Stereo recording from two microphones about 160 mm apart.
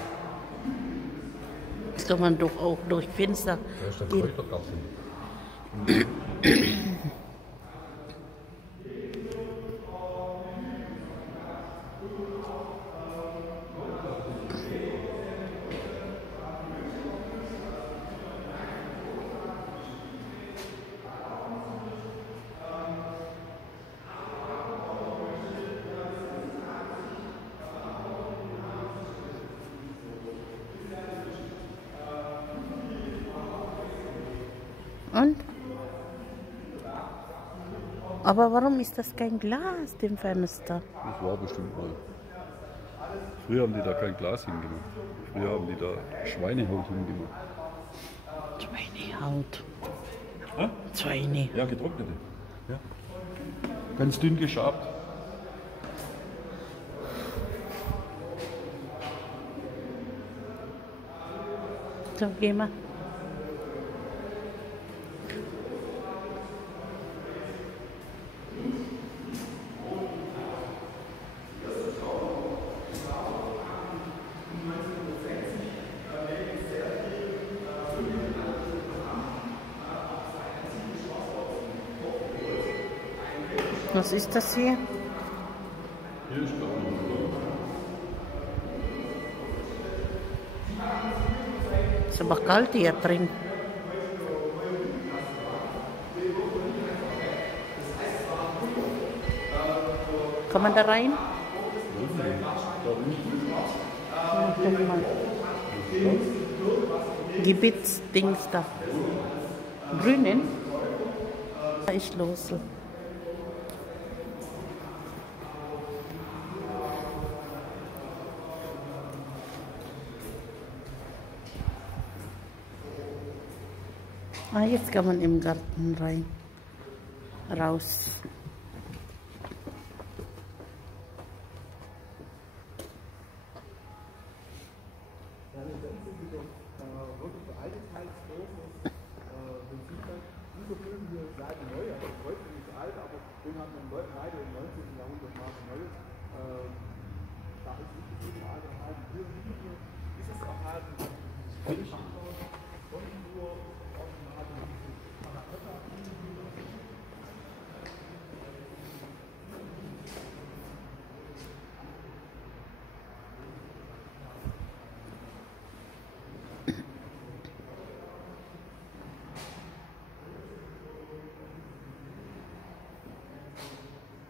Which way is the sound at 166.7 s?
20° left (ahead or behind).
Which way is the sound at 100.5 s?
15° left (ahead or behind).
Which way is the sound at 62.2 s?
10° left (ahead or behind).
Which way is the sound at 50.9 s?
5° right (ahead or behind).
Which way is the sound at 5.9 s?
5° left (ahead or behind).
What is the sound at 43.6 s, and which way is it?
A man's voice, 15° left (ahead or behind).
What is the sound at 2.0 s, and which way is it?
A man's voice, centre (ahead or behind).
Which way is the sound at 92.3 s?
10° left (ahead or behind).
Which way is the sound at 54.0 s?
10° left (ahead or behind).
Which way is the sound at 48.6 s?
Centre (ahead or behind).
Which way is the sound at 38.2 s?
20° left (ahead or behind).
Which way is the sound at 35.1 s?
20° left (ahead or behind).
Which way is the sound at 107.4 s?
20° left (ahead or behind).